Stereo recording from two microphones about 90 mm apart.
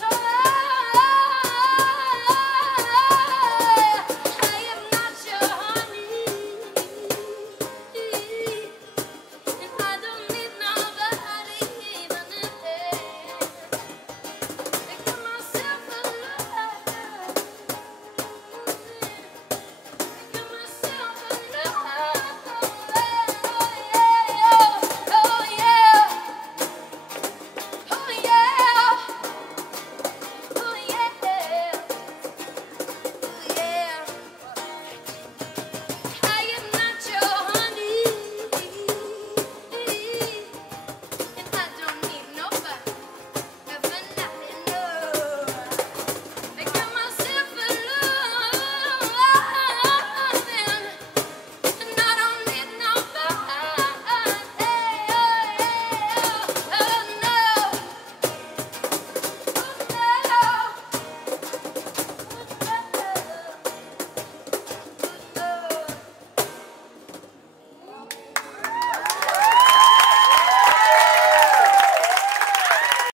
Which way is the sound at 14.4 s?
30° left (ahead or behind).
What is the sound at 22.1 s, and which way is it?
Music, 30° left (ahead or behind).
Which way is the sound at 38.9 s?
30° left (ahead or behind).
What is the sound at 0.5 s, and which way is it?
Singing, centre (ahead or behind).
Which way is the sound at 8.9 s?
25° left (ahead or behind).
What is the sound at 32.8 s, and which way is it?
Music, 30° left (ahead or behind).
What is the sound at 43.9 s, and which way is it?
Music, centre (ahead or behind).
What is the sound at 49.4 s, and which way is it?
Music, centre (ahead or behind).